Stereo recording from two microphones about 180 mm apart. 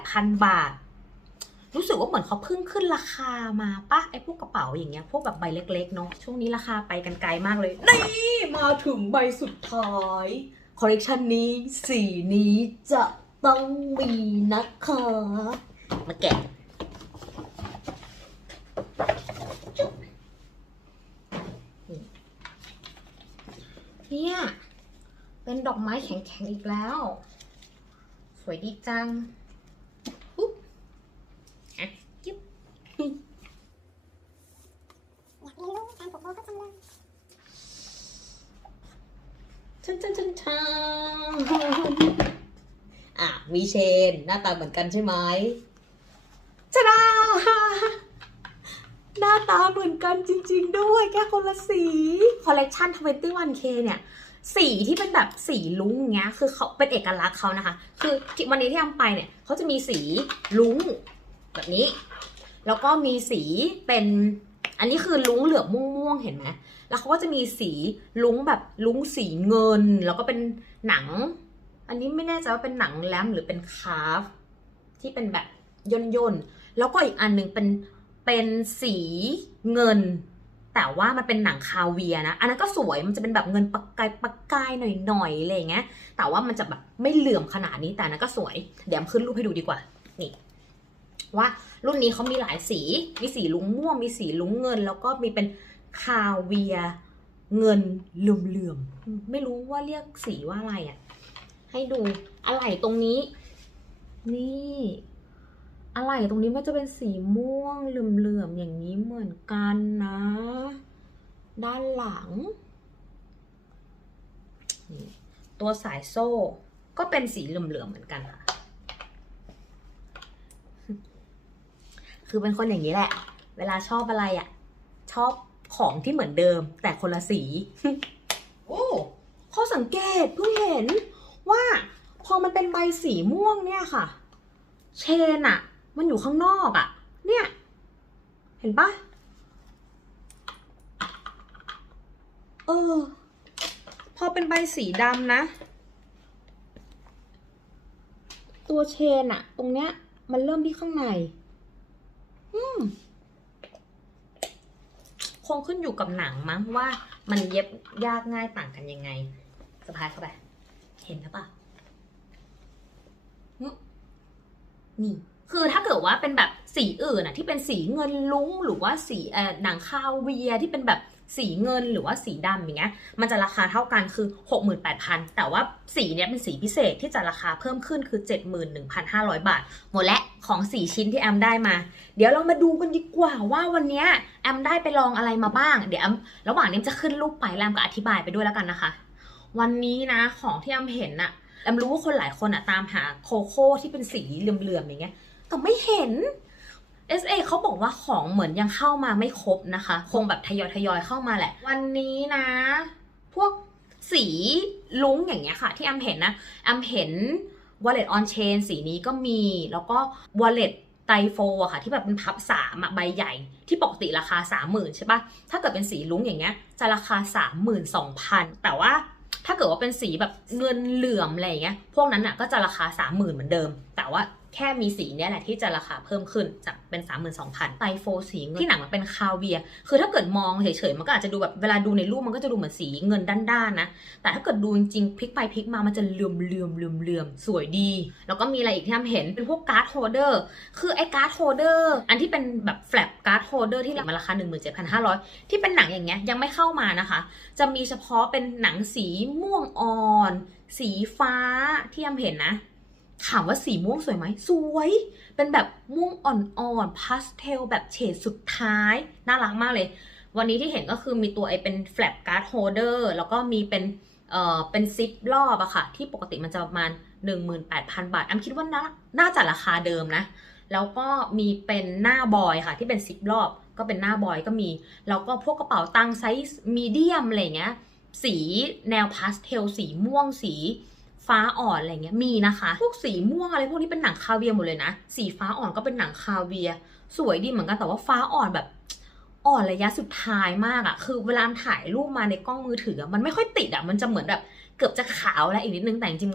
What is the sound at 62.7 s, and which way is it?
A woman's voice, 15° right (ahead or behind).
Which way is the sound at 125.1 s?
10° right (ahead or behind).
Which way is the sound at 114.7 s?
15° right (ahead or behind).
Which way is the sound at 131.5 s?
15° right (ahead or behind).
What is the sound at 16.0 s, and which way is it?
Speech, centre (ahead or behind).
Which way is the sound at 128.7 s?
Centre (ahead or behind).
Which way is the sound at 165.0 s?
15° right (ahead or behind).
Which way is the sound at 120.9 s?
5° right (ahead or behind).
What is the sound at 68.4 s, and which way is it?
A woman's voice, 10° right (ahead or behind).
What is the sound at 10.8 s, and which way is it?
Speech, 15° right (ahead or behind).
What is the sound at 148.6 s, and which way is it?
Speech, 25° right (ahead or behind).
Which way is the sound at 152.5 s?
30° right (ahead or behind).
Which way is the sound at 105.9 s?
10° left (ahead or behind).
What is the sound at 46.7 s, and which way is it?
Cat, 10° right (ahead or behind).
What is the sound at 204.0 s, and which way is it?
A woman's voice, centre (ahead or behind).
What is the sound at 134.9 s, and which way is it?
A woman's voice, 5° right (ahead or behind).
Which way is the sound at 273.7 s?
5° right (ahead or behind).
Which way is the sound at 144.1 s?
5° right (ahead or behind).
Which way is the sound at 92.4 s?
10° right (ahead or behind).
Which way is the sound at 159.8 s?
10° right (ahead or behind).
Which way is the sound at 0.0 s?
10° right (ahead or behind).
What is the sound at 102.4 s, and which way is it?
Speech, 25° right (ahead or behind).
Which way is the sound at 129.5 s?
10° right (ahead or behind).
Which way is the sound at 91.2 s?
15° right (ahead or behind).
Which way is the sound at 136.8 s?
5° right (ahead or behind).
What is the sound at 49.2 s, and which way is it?
A woman's voice, 10° right (ahead or behind).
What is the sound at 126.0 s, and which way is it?
A woman's voice, 10° right (ahead or behind).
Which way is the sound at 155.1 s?
Centre (ahead or behind).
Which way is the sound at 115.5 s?
5° right (ahead or behind).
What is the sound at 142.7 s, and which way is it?
Speech, 30° right (ahead or behind).